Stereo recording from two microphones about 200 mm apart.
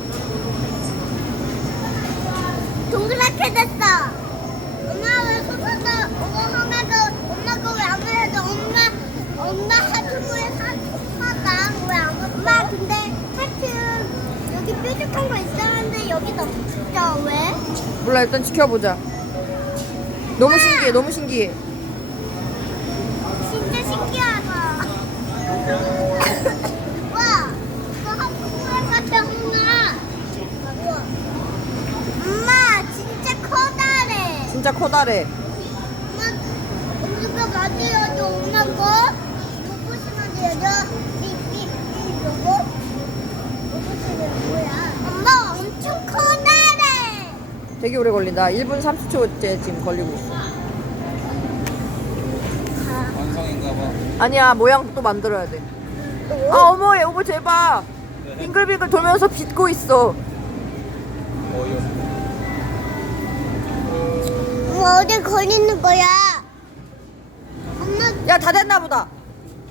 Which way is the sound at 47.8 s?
10° left (ahead or behind).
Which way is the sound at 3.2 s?
5° right (ahead or behind).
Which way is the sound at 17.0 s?
20° right (ahead or behind).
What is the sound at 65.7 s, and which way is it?
A child's voice, 35° right (ahead or behind).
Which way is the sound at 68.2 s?
15° left (ahead or behind).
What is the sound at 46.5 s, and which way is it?
Baby cry, 20° right (ahead or behind).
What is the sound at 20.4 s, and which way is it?
Speech, 10° left (ahead or behind).